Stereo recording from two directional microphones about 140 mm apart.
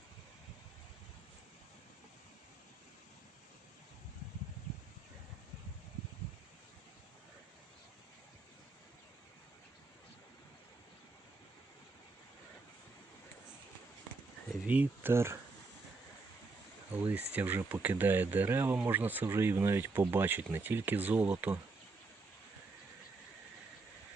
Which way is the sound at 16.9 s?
10° right (ahead or behind).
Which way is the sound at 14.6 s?
15° right (ahead or behind).